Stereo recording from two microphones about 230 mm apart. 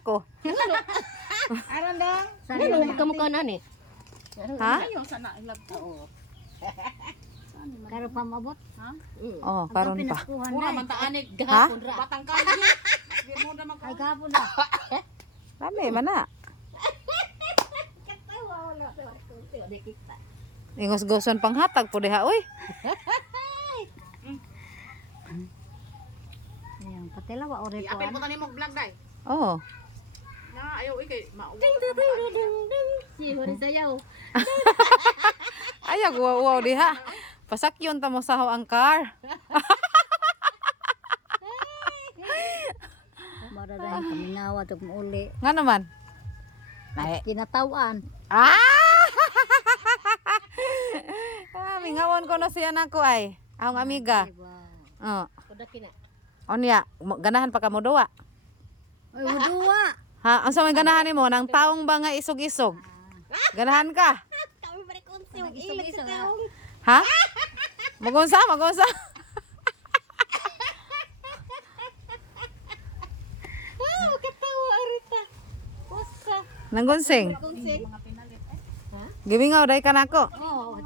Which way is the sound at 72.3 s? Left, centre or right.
Centre.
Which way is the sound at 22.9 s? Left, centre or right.
Right.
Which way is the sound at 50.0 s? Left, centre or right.
Centre.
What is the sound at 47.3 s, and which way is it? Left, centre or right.
A woman's voice, centre.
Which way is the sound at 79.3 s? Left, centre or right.
Centre.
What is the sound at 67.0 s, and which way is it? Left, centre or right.
Laughter, right.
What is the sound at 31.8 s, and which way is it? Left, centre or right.
Speech, centre.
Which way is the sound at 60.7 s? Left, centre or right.
Centre.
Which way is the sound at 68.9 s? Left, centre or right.
Right.